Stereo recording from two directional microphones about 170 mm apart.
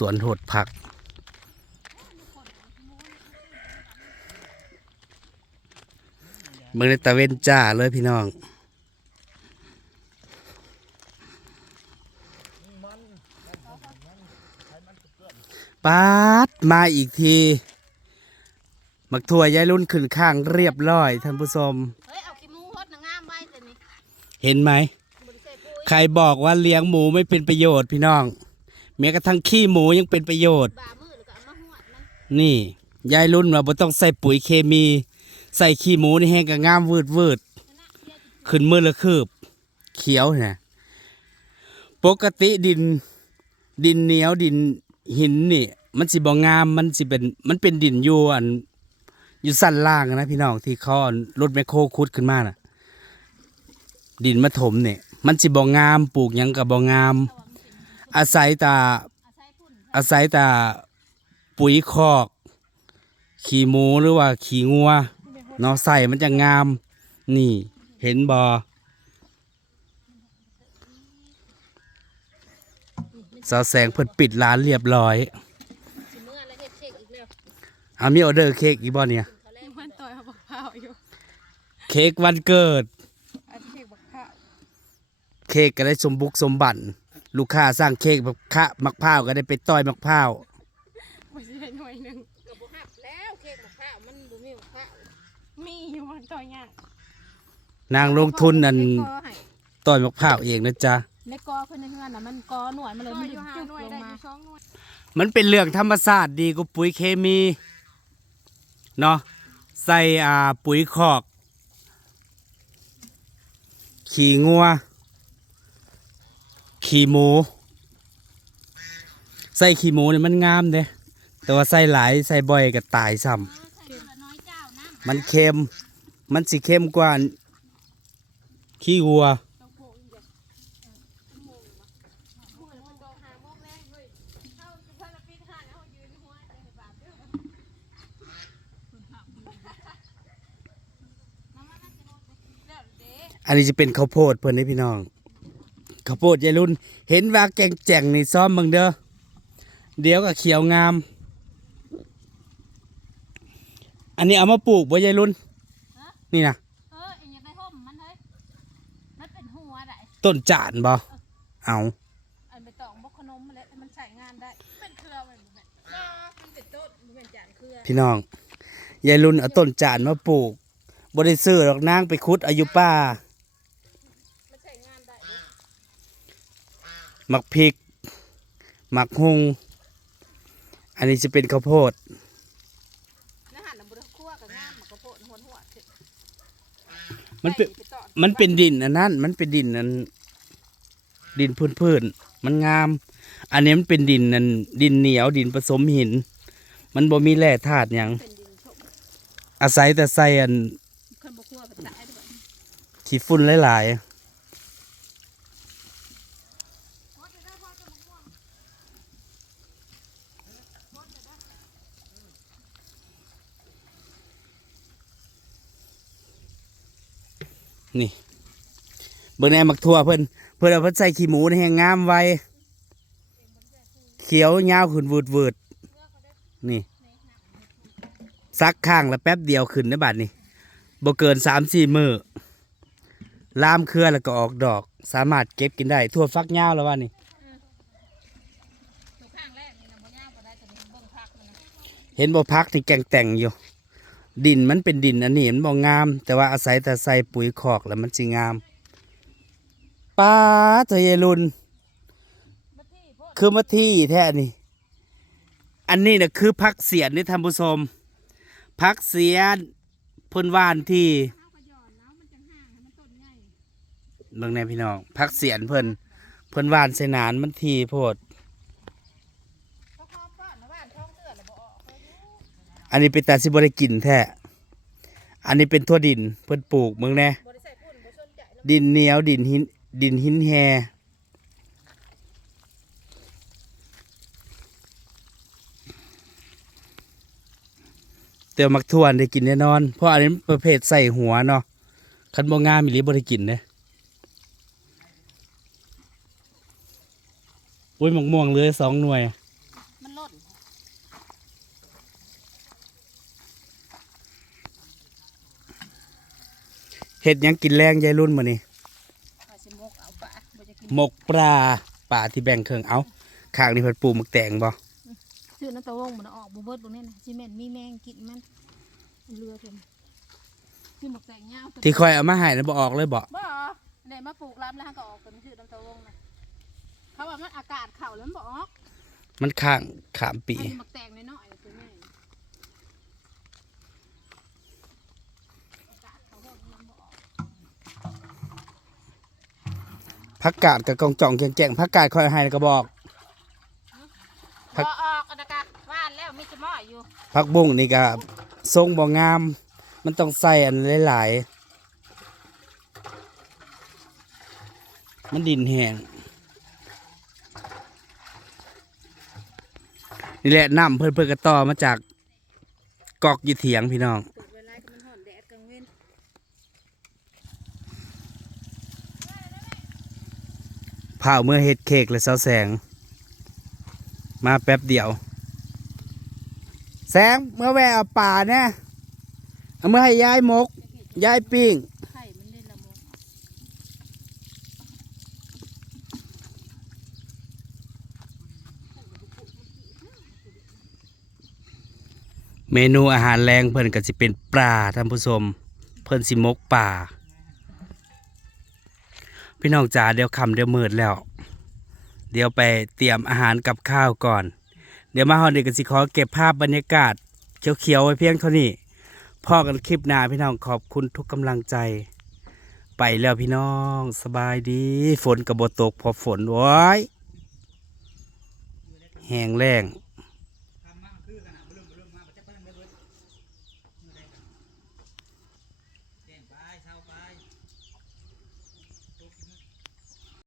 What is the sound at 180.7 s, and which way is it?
Speech, 15° right (ahead or behind).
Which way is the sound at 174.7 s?
80° left.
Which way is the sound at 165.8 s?
90° right.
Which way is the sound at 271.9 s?
15° right (ahead or behind).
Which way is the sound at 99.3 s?
35° right (ahead or behind).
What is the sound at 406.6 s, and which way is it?
Speech, 10° right (ahead or behind).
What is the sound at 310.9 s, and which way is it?
Speech, 35° right (ahead or behind).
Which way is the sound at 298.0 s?
35° right (ahead or behind).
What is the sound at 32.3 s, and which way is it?
A man's voice, 40° right (ahead or behind).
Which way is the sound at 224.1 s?
20° right (ahead or behind).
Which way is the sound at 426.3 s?
80° left.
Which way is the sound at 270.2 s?
55° left (ahead or behind).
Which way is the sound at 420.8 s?
70° left (ahead or behind).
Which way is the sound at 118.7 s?
90° right.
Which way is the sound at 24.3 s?
40° right (ahead or behind).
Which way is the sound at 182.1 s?
25° right (ahead or behind).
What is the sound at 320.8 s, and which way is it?
Speech, 20° left (ahead or behind).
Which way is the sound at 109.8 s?
10° right (ahead or behind).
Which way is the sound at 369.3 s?
20° left (ahead or behind).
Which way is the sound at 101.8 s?
20° right (ahead or behind).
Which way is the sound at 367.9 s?
15° right (ahead or behind).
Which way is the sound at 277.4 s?
60° left (ahead or behind).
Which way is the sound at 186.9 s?
55° right (ahead or behind).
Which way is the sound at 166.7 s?
70° left (ahead or behind).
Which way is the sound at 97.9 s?
20° right (ahead or behind).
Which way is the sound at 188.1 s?
45° right (ahead or behind).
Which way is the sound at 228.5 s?
15° right (ahead or behind).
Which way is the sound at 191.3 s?
10° right (ahead or behind).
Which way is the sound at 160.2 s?
40° right (ahead or behind).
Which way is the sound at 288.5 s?
15° right (ahead or behind).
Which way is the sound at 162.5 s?
10° left (ahead or behind).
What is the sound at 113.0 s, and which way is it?
Water, 50° right (ahead or behind).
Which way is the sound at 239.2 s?
70° right (ahead or behind).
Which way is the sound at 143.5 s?
20° right (ahead or behind).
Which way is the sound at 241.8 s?
30° right (ahead or behind).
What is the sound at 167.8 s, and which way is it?
A man's voice, 20° right (ahead or behind).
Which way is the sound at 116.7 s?
35° right (ahead or behind).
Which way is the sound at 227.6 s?
75° right (ahead or behind).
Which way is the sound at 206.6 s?
30° right (ahead or behind).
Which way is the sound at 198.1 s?
Centre (ahead or behind).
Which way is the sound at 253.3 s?
25° right (ahead or behind).